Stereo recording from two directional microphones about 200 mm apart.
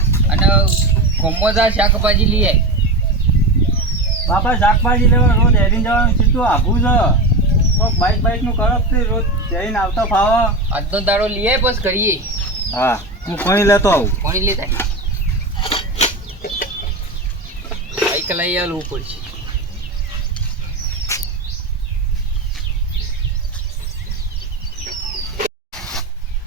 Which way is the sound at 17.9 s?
10° right (ahead or behind).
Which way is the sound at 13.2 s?
10° left (ahead or behind).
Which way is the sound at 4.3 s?
10° left (ahead or behind).